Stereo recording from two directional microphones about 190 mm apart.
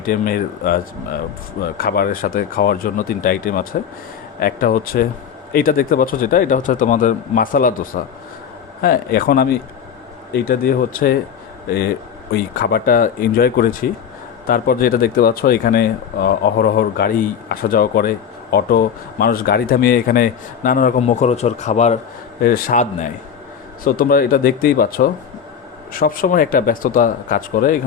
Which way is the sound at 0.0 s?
50° left (ahead or behind).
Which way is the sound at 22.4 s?
50° left (ahead or behind).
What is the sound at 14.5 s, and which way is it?
Speech, 50° left (ahead or behind).